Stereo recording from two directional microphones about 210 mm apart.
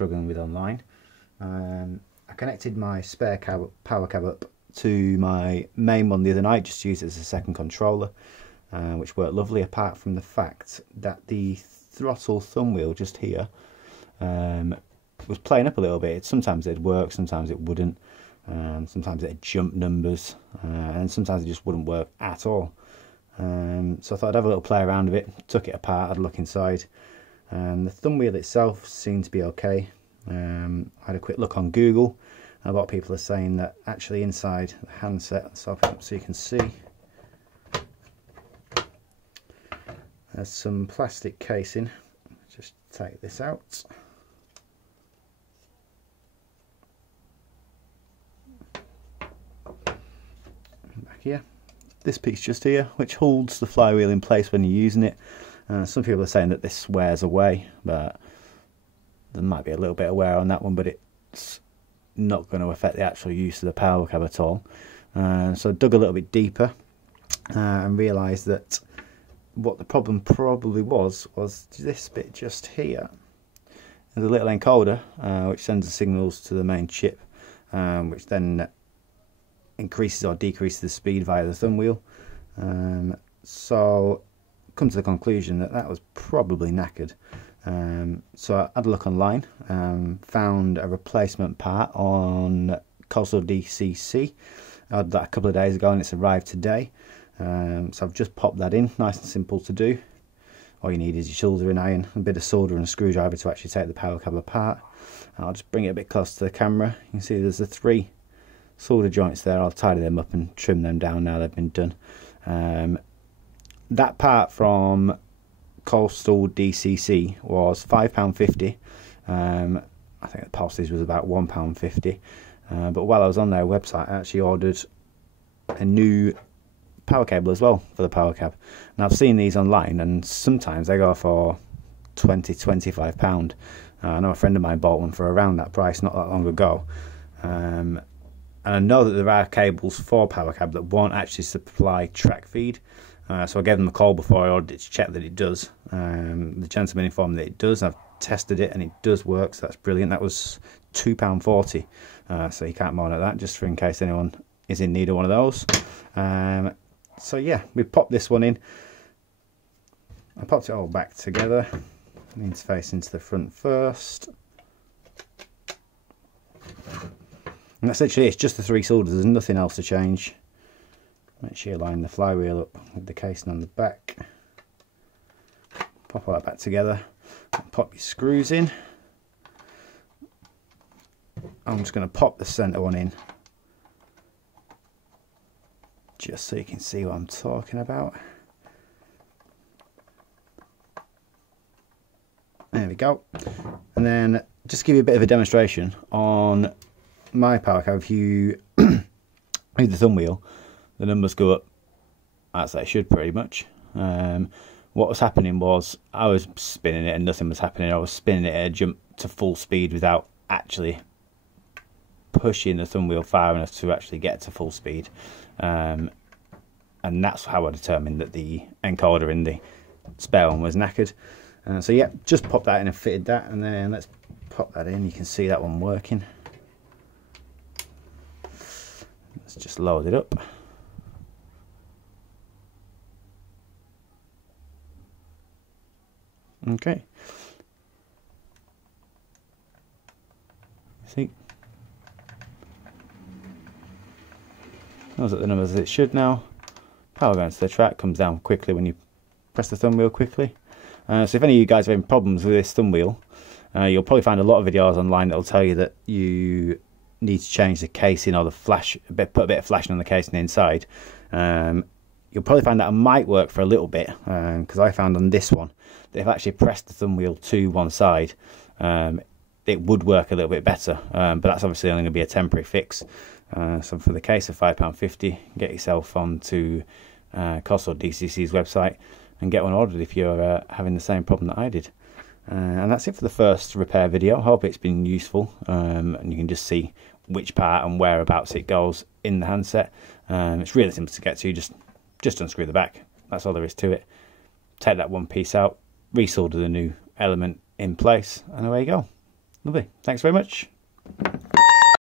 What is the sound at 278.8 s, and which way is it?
Speech, 30° right (ahead or behind).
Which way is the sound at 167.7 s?
40° right (ahead or behind).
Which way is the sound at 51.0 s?
50° right (ahead or behind).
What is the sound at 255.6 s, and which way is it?
Speech, 45° right (ahead or behind).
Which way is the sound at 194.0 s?
50° right (ahead or behind).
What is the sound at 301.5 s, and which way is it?
Alarm, 45° left (ahead or behind).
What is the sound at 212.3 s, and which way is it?
Speech, 30° right (ahead or behind).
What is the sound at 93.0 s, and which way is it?
Speech, 40° right (ahead or behind).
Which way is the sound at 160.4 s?
40° right (ahead or behind).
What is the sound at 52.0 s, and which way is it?
Speech, 50° right (ahead or behind).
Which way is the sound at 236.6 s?
40° right (ahead or behind).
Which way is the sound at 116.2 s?
40° right (ahead or behind).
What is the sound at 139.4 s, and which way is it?
Speech, 55° right (ahead or behind).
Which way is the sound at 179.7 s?
45° right (ahead or behind).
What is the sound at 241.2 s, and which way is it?
Speech, 30° right (ahead or behind).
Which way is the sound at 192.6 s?
50° right (ahead or behind).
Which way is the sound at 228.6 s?
45° right (ahead or behind).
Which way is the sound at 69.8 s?
40° right (ahead or behind).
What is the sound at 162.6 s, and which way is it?
Speech, 45° right (ahead or behind).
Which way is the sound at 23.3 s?
35° right (ahead or behind).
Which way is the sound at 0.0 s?
50° right (ahead or behind).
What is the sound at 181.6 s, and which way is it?
Speech, 45° right (ahead or behind).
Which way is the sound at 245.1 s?
30° right (ahead or behind).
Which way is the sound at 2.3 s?
60° right (ahead or behind).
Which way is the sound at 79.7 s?
45° right (ahead or behind).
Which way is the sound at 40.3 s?
50° right (ahead or behind).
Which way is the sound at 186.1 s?
40° right (ahead or behind).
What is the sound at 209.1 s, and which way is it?
Speech, 30° right (ahead or behind).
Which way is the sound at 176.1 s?
45° right (ahead or behind).